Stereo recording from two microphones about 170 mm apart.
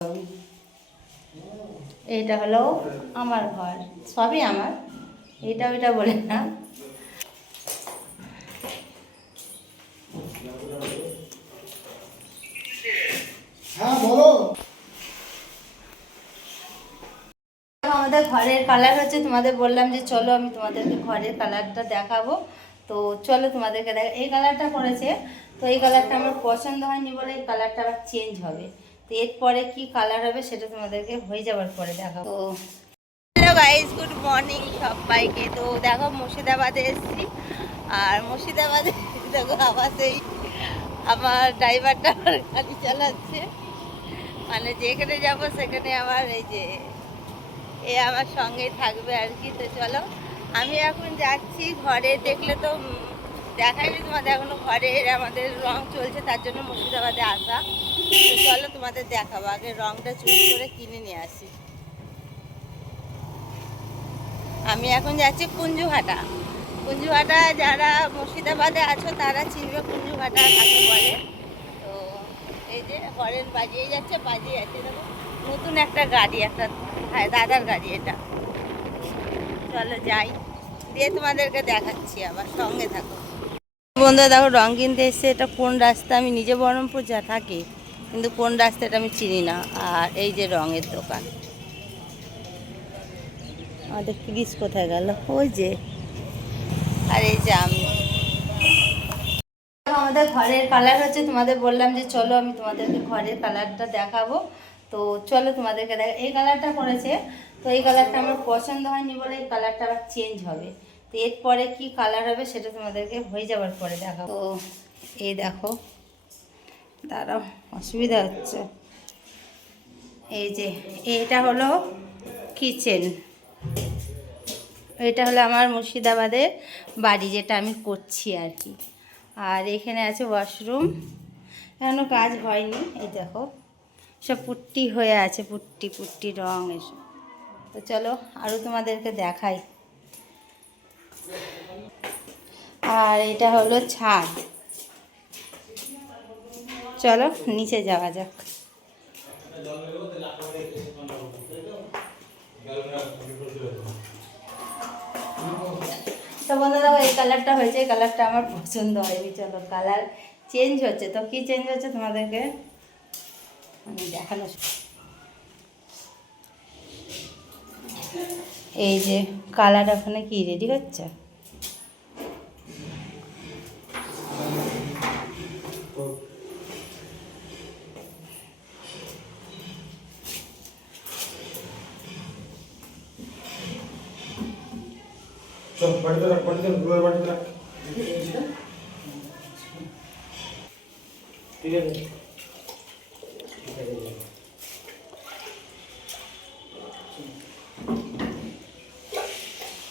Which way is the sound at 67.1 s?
5° right (ahead or behind).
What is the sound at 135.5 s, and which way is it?
A woman's voice, centre (ahead or behind).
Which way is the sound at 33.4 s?
Centre (ahead or behind).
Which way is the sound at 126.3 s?
5° right (ahead or behind).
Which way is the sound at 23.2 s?
5° right (ahead or behind).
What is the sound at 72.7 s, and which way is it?
Speech, 15° left (ahead or behind).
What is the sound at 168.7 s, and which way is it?
A woman's voice, centre (ahead or behind).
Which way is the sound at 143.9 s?
10° right (ahead or behind).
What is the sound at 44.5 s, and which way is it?
Speech, 5° right (ahead or behind).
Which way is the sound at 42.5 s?
25° left (ahead or behind).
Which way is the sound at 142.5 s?
20° right (ahead or behind).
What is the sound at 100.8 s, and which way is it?
Speech, centre (ahead or behind).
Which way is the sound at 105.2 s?
5° right (ahead or behind).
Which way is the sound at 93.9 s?
30° right (ahead or behind).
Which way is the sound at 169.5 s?
10° right (ahead or behind).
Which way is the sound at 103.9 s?
5° right (ahead or behind).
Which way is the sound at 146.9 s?
20° right (ahead or behind).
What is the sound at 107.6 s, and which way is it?
A woman's voice, 15° left (ahead or behind).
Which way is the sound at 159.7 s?
15° left (ahead or behind).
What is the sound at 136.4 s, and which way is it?
A woman's voice, 15° left (ahead or behind).